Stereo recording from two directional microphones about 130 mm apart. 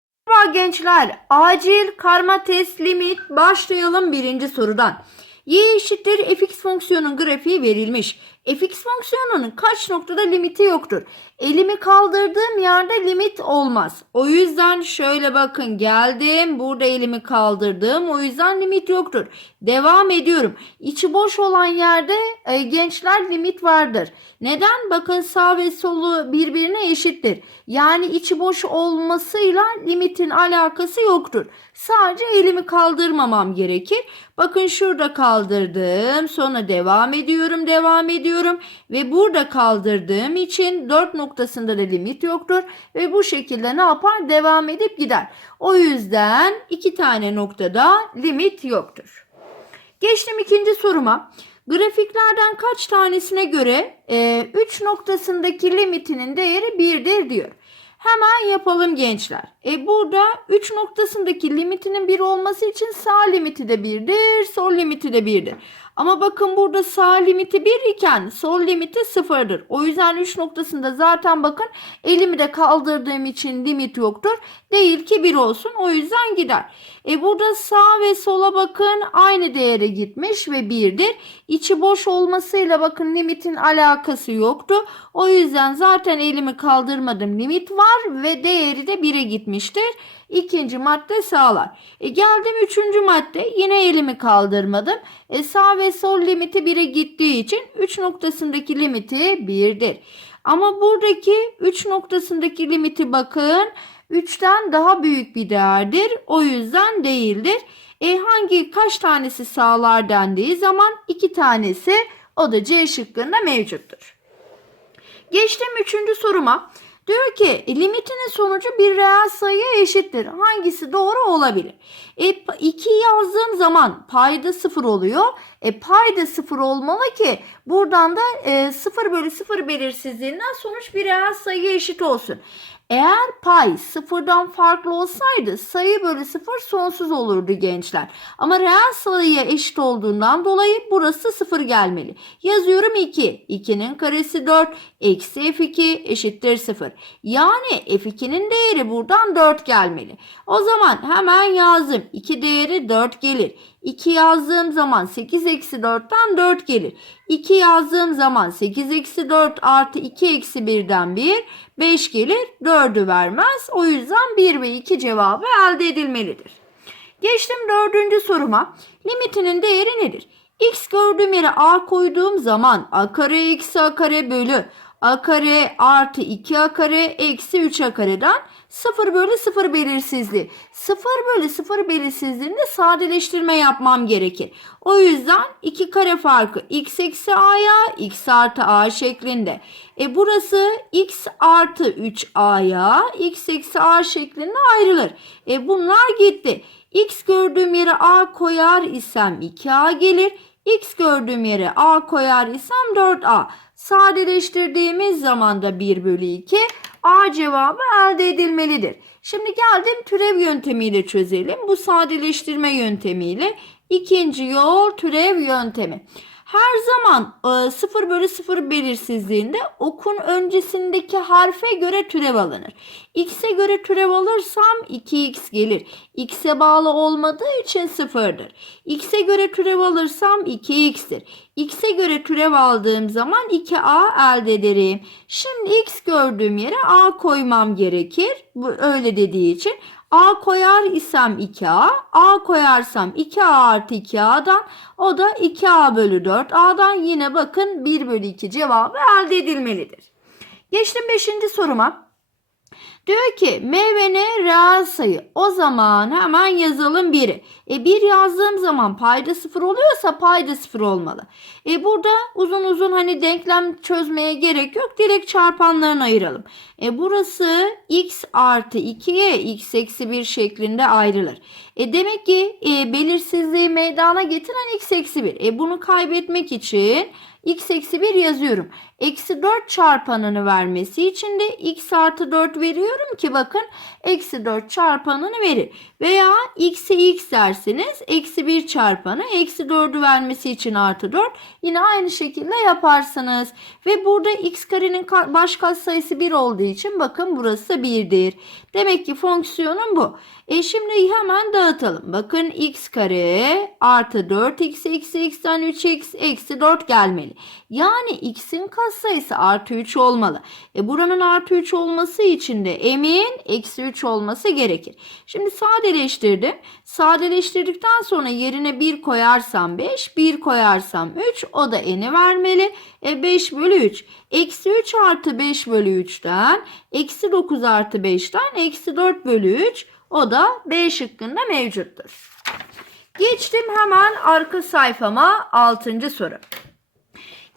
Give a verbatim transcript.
Merhaba gençler, acil karma test limit. Başlayalım birinci sorudan. Y eşittir fx fonksiyonun grafiği verilmiş. Fx fonksiyonunun kaç noktada limiti yoktur? Elimi kaldırdığım yerde limit olmaz. O yüzden şöyle bakın, geldim. Burada elimi kaldırdım. O yüzden limit yoktur. Devam ediyorum. İçi boş olan yerde e, gençler limit vardır. Neden? Bakın sağ ve solu birbirine eşittir. Yani içi boş olmasıyla limitin alakası yoktur. Sadece elimi kaldırmamam gerekir. Bakın şurada kaldırdım. Sonra devam ediyorum. Devam ediyorum. Ve burada kaldırdığım için dört noktasında da limit yoktur. Ve bu şekilde ne yapar? Devam edip gider. O yüzden iki tane noktada limit yoktur. Geçtim ikinci soruma. Grafiklerden kaç tanesine göre e, üç noktasındaki limitinin değeri birdir diyor. Hemen yapalım gençler. E burada üç noktasındaki limitinin bir olması için sağ limiti de birdir, sol limiti de birdir. Ama bakın burada sağ limiti bir iken sol limiti sıfırdır. O yüzden üç noktasında zaten bakın elimi de kaldırdığım için limit yoktur. Değil ki bir olsun, o yüzden gider. E burada sağ ve sola bakın aynı değere gitmiş ve birdir. İçi boş olmasıyla bakın limitin alakası yoktu. O yüzden zaten elimi kaldırmadım, limit var ve değeri de bire gitmiştir. İkinci madde sağlar. E geldim üçüncü madde, yine elimi kaldırmadım. E sağ ve sol limiti bire gittiği için üç noktasındaki limiti birdir. Ama buradaki üç noktasındaki limiti bakın üçten daha büyük bir değerdir. O yüzden değildir. E hangi kaç tanesi sağlar dendiği zaman iki tanesi, o da C şıkkında mevcuttur. Geçtim üçüncü soruma. Diyor ki limitinin sonucu bir reel sayıya eşittir. Hangisi doğru olabilir? E, iki yazdığım zaman payda sıfır oluyor. E, payda sıfır olmalı ki buradan da e, sıfır bölü sıfır belirsizliğinden sonuç bir reel sayıya eşit olsun. Eğer pay sıfırdan farklı olsaydı sayı bölü sıfır sonsuz olurdu gençler. Ama reel sayıya eşit olduğundan dolayı burası sıfır gelmeli. Yazıyorum iki. ikinin karesi dört. Eksi f iki eşittir sıfır. Yani f ikinin değeri buradan dört gelmeli. O zaman hemen yazdım. iki değeri dört gelir. iki yazdığım zaman sekiz eksi dörtten dört gelir. iki yazdığım zaman sekiz eksi dört artı iki eksi birden bir. beş gelir. dördü vermez. O yüzden bir ve iki cevabı elde edilmelidir. Geçtim dördüncü soruma. Limitinin değeri nedir? X gördüğüm yere a koyduğum zaman a kare eksi a kare bölü a kare artı iki a kare eksi üç a kareden sıfır bölü sıfır belirsizliği. sıfır bölü sıfır belirsizliğinde sadeleştirme yapmam gerekir. O yüzden iki kare farkı x eksi a'ya, x artı a şeklinde. E burası x artı üç a'ya, x eksi a şeklinde ayrılır. E bunlar gitti. X gördüğüm yere a koyar isem iki a gelir. X gördüğüm yere a koyar isem dört a. Sadeleştirdiğimiz zaman da bir bölü iki. A cevabı elde edilmelidir. Şimdi geldim türev yöntemiyle çözelim. Bu sadeleştirme yöntemiyle ikinci yol türev yöntemi. Her zaman e, sıfır bölü sıfır belirsizliğinde okun öncesindeki harfe göre türev alınır. X'e göre türev alırsam iki x gelir. X'e bağlı olmadığı için sıfırdır. X'e göre türev alırsam iki x'tir. X'e göre türev aldığım zaman iki a elde ederim. Şimdi x gördüğüm yere a koymam gerekir. Bu öyle dediği için. A koyar isem iki a, a koyarsam iki a artı iki a'dan, o da iki a bölü dört a'dan, yine bakın bir bölü iki cevabı elde edilmelidir. Geçtim beşinci soruma. Diyor ki M ve N reel sayı. O zaman hemen yazalım biri. E bir yazdığım zaman payda sıfır oluyorsa payda sıfır olmalı. E burada uzun uzun hani denklem çözmeye gerek yok. Direkt çarpanlarını ayıralım. E burası x artı ikiye x eksi bir şeklinde ayrılır. E demek ki e, belirsizliği meydana getiren x eksi bir. E bunu kaybetmek için x eksi bir yazıyorum. Eksi dört çarpanını vermesi için de x artı dört veriyorum ki bakın eksi dört çarpanını verir. Veya x'e x derseniz eksi bir çarpanı, eksi dördü vermesi için artı dört. Yine aynı şekilde yaparsınız. Ve burada x karenin baş katsayısı bir olduğu için bakın burası birdir. Demek ki fonksiyonum bu. E şimdi hemen dağıtalım. Bakın x kare artı dört x eksi x'ten üç x eksi dört gelmeli. Yani x'in katsayısı artı üç olmalı. E buranın artı üç olması için de m'in eksi üç olması gerekir. Şimdi sadeleştirdim. Sadeleştirdikten sonra yerine bir koyarsam beş, bir koyarsam üç, o da n'i vermeli. E beş bölü üç. Eksi üç artı beş bölü üçten, eksi dokuz artı beşten eksi dört bölü üç, o da B şıkkında mevcuttur. Geçtim hemen arka sayfama, altıncı soru.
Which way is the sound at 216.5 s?
45° left (ahead or behind).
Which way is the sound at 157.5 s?
40° left (ahead or behind).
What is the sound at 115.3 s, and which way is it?
A woman's voice, 10° left (ahead or behind).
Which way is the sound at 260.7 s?
45° left (ahead or behind).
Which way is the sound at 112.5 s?
30° left (ahead or behind).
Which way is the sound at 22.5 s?
30° left (ahead or behind).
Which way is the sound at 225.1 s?
40° left (ahead or behind).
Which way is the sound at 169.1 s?
40° left (ahead or behind).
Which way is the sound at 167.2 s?
15° left (ahead or behind).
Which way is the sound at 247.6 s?
30° left (ahead or behind).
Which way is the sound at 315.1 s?
45° left (ahead or behind).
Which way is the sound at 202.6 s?
40° left (ahead or behind).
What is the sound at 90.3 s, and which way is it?
A woman's voice, 30° left (ahead or behind).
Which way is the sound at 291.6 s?
30° left (ahead or behind).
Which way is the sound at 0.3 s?
20° left (ahead or behind).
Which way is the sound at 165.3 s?
Centre (ahead or behind).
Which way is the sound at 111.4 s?
25° left (ahead or behind).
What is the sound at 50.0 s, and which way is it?
A woman's voice, 20° left (ahead or behind).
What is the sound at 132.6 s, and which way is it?
A woman's voice, 35° left (ahead or behind).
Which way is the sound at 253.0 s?
45° left (ahead or behind).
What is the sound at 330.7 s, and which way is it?
A woman's voice, 10° left (ahead or behind).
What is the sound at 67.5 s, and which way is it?
Child singing, 45° left (ahead or behind).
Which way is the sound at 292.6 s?
30° left (ahead or behind).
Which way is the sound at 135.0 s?
30° left (ahead or behind).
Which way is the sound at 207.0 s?
15° left (ahead or behind).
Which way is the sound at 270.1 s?
40° left (ahead or behind).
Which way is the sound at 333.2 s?
25° left (ahead or behind).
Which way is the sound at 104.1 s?
25° left (ahead or behind).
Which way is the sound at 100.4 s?
45° left (ahead or behind).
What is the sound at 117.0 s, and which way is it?
A woman's voice, 35° left (ahead or behind).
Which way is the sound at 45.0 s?
30° left (ahead or behind).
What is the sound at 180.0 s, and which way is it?
Speech, 25° left (ahead or behind).